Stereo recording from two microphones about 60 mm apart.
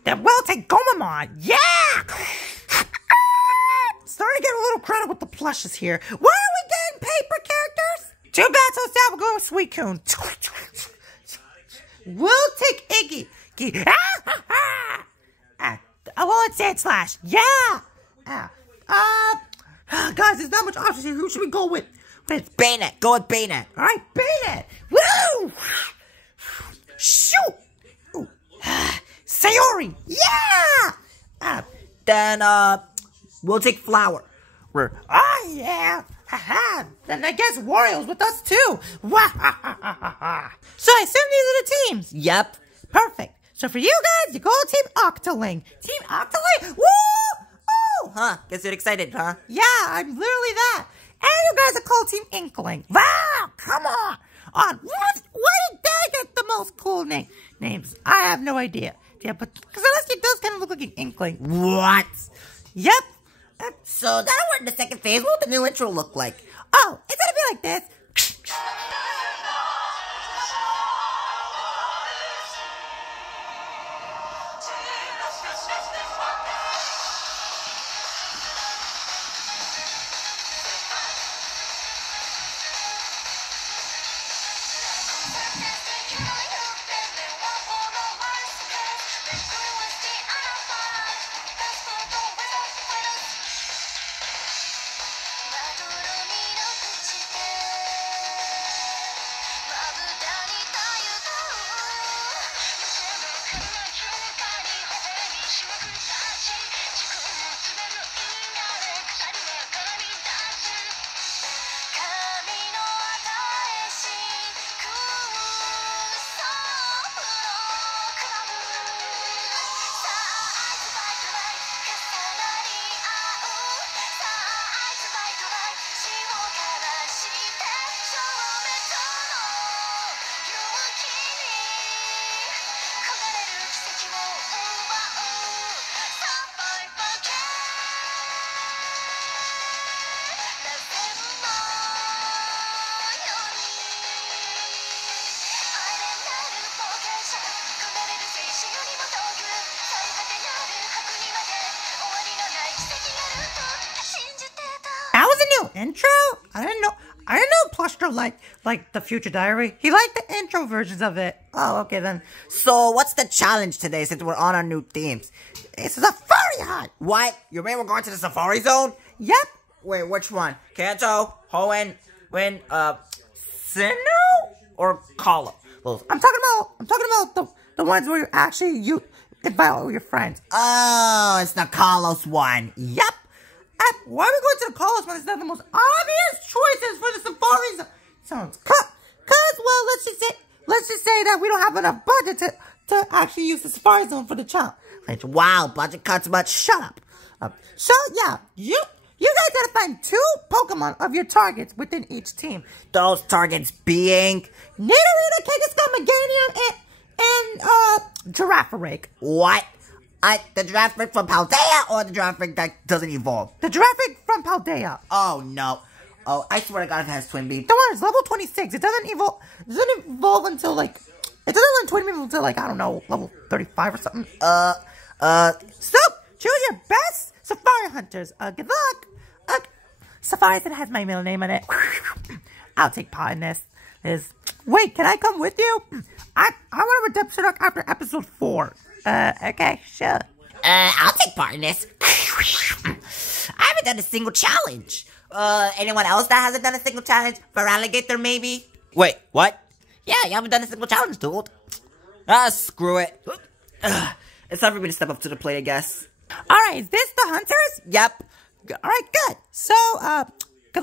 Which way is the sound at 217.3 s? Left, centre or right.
Right.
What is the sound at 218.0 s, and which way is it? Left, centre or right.
Speech, centre.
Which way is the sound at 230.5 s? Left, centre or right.
Right.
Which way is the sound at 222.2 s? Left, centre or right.
Right.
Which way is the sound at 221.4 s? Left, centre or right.
Right.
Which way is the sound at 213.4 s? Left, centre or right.
Centre.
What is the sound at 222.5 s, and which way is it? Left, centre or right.
Speech, right.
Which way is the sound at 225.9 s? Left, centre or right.
Centre.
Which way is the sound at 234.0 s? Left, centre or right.
Right.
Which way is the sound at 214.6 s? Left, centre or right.
Right.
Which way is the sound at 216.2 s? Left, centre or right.
Right.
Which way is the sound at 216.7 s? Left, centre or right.
Right.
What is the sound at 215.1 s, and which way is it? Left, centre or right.
Speech, centre.